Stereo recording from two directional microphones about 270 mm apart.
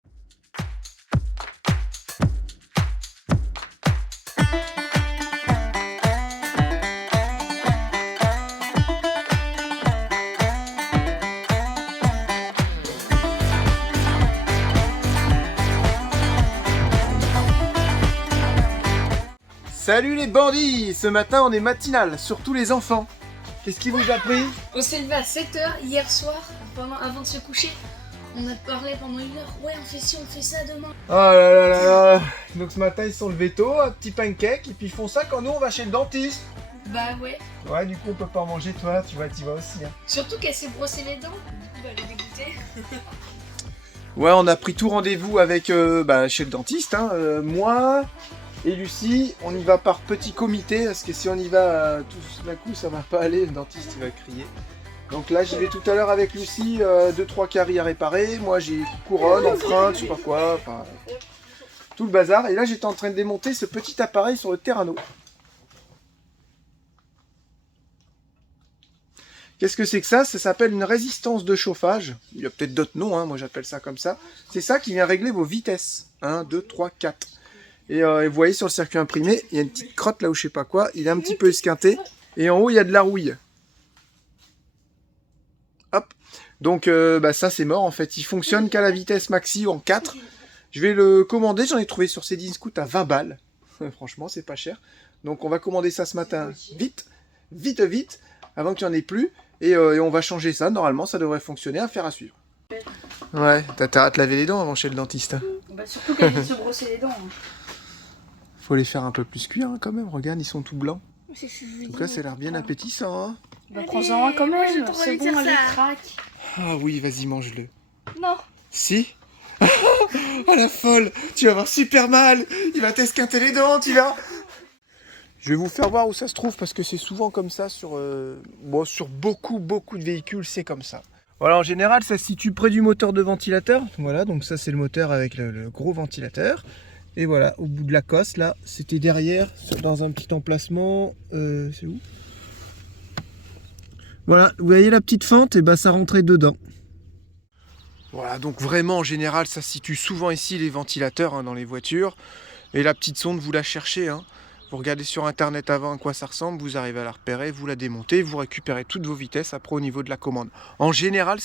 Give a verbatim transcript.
Salut les bandits! Ce matin on est matinal, surtout les enfants. Qu'est-ce qui vous a pris? On s'est levé à sept heures hier soir, pendant, avant de se coucher. On a parlé pendant une heure. Ouais, on fait ci, on fait ça demain. Oh là là là là. Donc ce matin ils sont levés tôt, un petit pancake, et puis ils font ça quand nous on va chez le dentiste. Bah ouais. Ouais, du coup on peut pas en manger, toi, tu vois, t'y vas aussi. Hein. Surtout qu'elle s'est brossé les dents, du coup bah, elle est dégoûtée. Ouais, on a pris tout rendez-vous avec euh, bah, chez le dentiste. Hein. Euh, moi et Lucie, on y va par petit comité, parce que si on y va euh, tout d'un coup, ça va pas aller, le dentiste il va crier. Donc là, j'y vais tout à l'heure avec Lucie, euh, deux trois caries à réparer. Moi, j'ai couronne, empreinte, je sais pas quoi, enfin, tout le bazar. Et là, j'étais en train de démonter ce petit appareil sur le Terrano. Qu'est-ce que c'est que ça? Ça s'appelle une résistance de chauffage. Il y a peut-être d'autres noms, hein, moi j'appelle ça comme ça. C'est ça qui vient régler vos vitesses. un, deux, trois, quatre. Et, euh, et vous voyez sur le circuit imprimé, il y a une petite crotte là où je sais pas quoi. Il est un petit peu esquinté. Et en haut, il y a de la rouille. Hop. Donc euh, bah, ça c'est mort en fait. Il fonctionne qu'à la vitesse maxi en quatre. Je vais le commander. J'en ai trouvé sur Cdiscount à vingt balles. Franchement, c'est pas cher. Donc on va commander ça ce matin. Vite, vite, vite. Avant qu'il n'y en ait plus. Et, euh, et on va changer ça. Normalement, ça devrait fonctionner. Affaire à suivre. Ouais, t'as intérêt à te laver les dents avant chez le dentiste. Bah, surtout qu'elle vient de se brosser les dents. Hein. Faut les faire un peu plus cuire hein, quand même. Regarde, ils sont tout blancs. En tout cas, ça a l'air bien appétissant. Hein. Bah, prends-en un quand même. C'est bon, elle craque. Ah oui, vas-y, mange-le. Non. Si. Oh la folle. Tu vas avoir super mal. Il va t'esquinter les dents, tu vas. Je vais vous faire voir où ça se trouve parce que c'est souvent comme ça sur, euh, bon, sur beaucoup, beaucoup de véhicules, c'est comme ça. Voilà, en général, ça se situe près du moteur de ventilateur. Voilà, donc ça, c'est le moteur avec le, le gros ventilateur. Et voilà, au bout de la cosse, là, c'était derrière, dans un petit emplacement. Euh, c'est où? Voilà, vous voyez la petite fente? Et ben, ça rentrait dedans. Voilà, donc vraiment, en général, ça se situe souvent ici, les ventilateurs, hein, dans les voitures. Et la petite sonde, vous la cherchez, hein. Vous regardez sur internet avant à quoi ça ressemble, vous arrivez à la repérer, vous la démontez, vous récupérez toutes vos vitesses après au niveau de la commande. En général,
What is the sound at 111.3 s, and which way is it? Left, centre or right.
Speech, left.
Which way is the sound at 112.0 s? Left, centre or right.
Centre.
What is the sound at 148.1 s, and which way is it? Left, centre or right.
Speech, centre.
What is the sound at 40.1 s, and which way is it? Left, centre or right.
Speech, centre.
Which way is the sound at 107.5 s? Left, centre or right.
Centre.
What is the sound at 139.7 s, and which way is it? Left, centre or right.
Speech, right.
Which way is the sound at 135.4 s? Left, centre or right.
Right.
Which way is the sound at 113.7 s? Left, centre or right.
Left.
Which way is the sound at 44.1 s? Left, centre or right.
Centre.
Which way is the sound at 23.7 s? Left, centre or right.
Centre.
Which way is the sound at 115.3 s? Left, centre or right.
Left.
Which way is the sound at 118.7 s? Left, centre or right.
Left.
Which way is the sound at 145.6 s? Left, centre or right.
Right.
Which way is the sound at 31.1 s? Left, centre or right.
Centre.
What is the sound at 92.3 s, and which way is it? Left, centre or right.
Speech, centre.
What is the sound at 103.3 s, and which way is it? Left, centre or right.
Speech, centre.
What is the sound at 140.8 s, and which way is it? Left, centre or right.
Speech, right.